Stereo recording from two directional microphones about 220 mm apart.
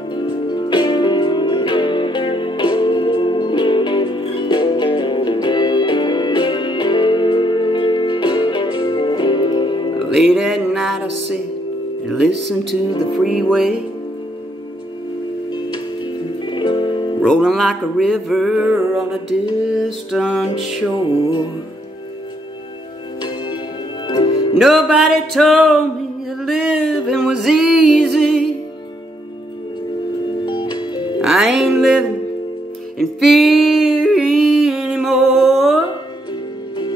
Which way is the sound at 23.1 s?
20° left (ahead or behind).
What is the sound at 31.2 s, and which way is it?
Music, 5° right (ahead or behind).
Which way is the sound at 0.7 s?
20° left (ahead or behind).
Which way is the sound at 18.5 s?
Centre (ahead or behind).